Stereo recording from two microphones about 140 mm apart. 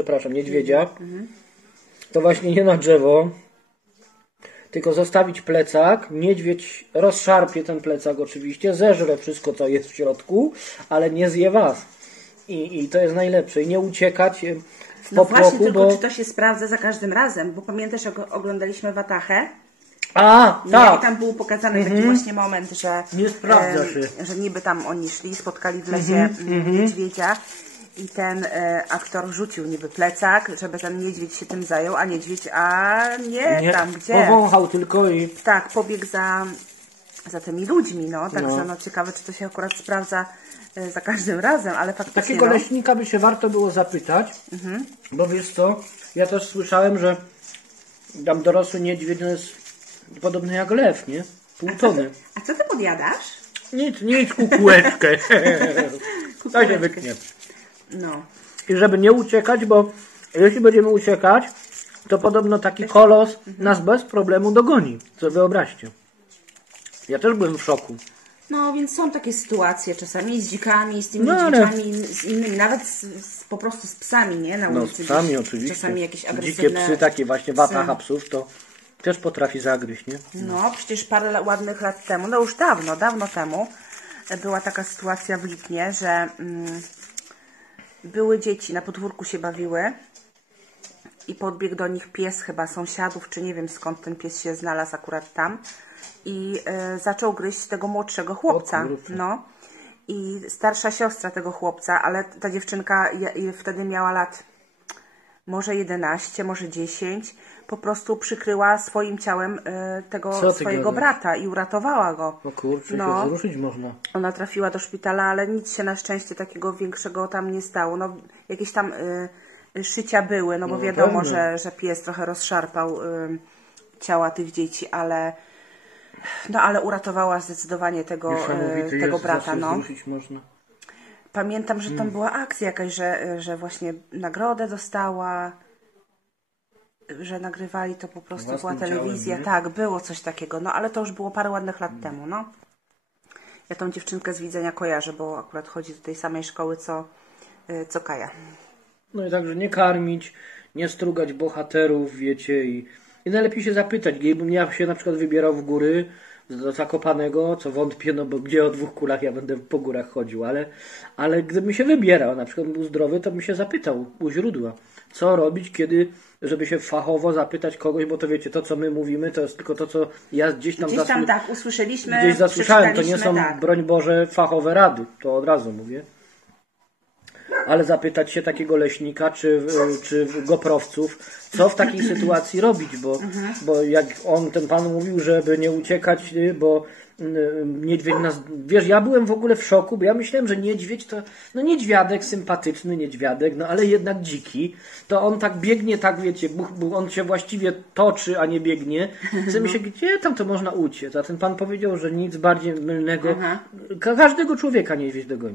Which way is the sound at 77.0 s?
Centre (ahead or behind).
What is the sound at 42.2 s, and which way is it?
Speech, 70° left (ahead or behind).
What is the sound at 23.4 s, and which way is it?
Speech, 90° left.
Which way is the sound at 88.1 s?
15° right (ahead or behind).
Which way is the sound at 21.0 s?
80° right.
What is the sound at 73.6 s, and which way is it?
Speech, 90° right.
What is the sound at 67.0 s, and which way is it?
Speech, 5° left (ahead or behind).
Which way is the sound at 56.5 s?
Centre (ahead or behind).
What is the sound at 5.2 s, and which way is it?
Speech, 10° left (ahead or behind).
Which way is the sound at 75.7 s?
90° right.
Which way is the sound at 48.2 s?
Centre (ahead or behind).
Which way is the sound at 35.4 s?
20° right (ahead or behind).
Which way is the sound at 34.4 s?
65° left (ahead or behind).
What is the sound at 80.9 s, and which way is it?
Speech, 50° right (ahead or behind).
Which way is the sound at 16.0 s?
90° right.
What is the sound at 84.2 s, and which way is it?
Speech, 15° right (ahead or behind).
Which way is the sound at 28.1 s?
20° right (ahead or behind).